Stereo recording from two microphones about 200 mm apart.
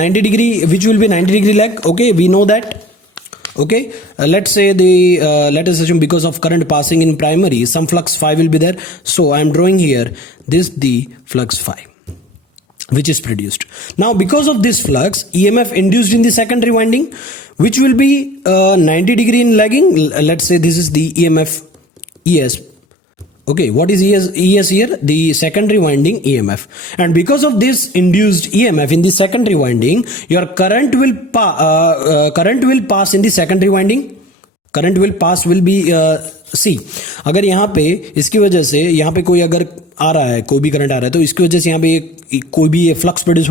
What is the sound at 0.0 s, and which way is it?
Speech, 40° left (ahead or behind).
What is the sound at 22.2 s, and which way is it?
Speech, 45° left (ahead or behind).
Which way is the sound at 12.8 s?
40° left (ahead or behind).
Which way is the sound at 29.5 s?
40° left (ahead or behind).